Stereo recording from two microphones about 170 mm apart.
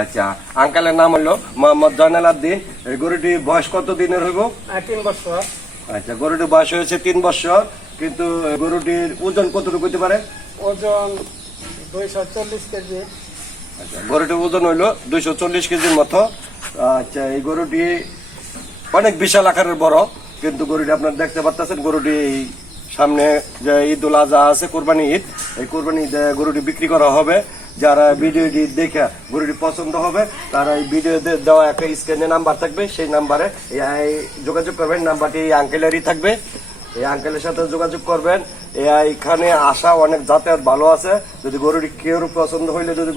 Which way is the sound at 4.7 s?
15° right (ahead or behind).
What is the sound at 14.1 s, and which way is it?
Speech, centre (ahead or behind).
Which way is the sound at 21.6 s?
Centre (ahead or behind).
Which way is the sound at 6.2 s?
5° left (ahead or behind).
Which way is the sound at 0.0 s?
5° left (ahead or behind).